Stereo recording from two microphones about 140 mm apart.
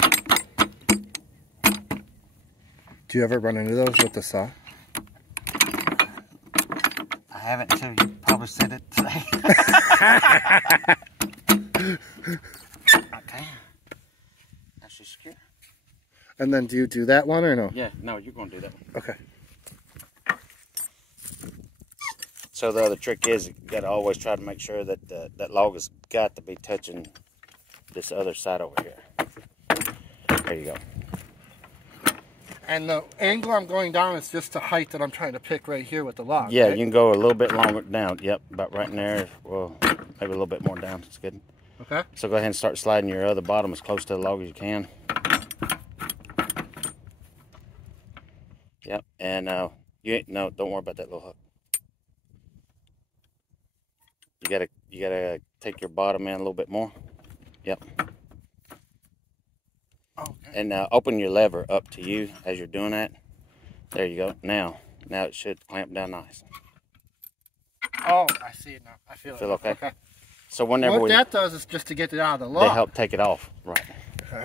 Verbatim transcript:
Do you ever run into those with the saw? I haven't until you probably said it today. Okay. That's just secure. And then do you do that one or no? Yeah, no, you're going to do that one. Okay. So the other trick is you got to always try to make sure that uh, that log has got to be touching this other side over here. There you go. And the angle I'm going down is just the height that I'm trying to pick right here with the log. Yeah, right? You can go a little bit longer down. Yep, about right in there. Well, maybe a little bit more down. It's good. Okay. So go ahead and start sliding your other bottom as close to the log as you can. Yep, and uh, you ain't, no, don't worry about that little hook. You gotta, you gotta take your bottom in a little bit more. Yep. Okay. And uh, open your lever up to you as you're doing that. There you go. Now, now it should clamp down nice. Oh, I see it now. I feel, feel it. Feel okay? Okay. So whenever what we, that does is just to get it out of the log. They help take it off. Right.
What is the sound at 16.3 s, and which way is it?
Speech, 15° left (ahead or behind).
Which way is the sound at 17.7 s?
55° left (ahead or behind).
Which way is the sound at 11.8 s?
25° left (ahead or behind).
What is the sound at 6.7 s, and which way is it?
Speech, 20° left (ahead or behind).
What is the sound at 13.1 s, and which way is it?
Squeak, 20° left (ahead or behind).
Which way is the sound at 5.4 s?
20° left (ahead or behind).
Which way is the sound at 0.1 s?
25° left (ahead or behind).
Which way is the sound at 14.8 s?
25° left (ahead or behind).